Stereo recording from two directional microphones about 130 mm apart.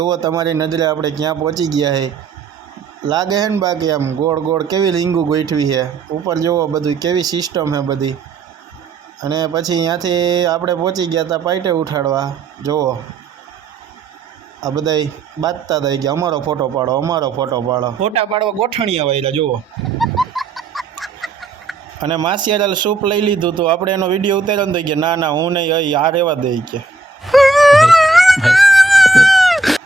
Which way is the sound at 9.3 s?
30° right (ahead or behind).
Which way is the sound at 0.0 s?
30° right (ahead or behind).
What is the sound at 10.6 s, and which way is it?
A man's voice, 30° right (ahead or behind).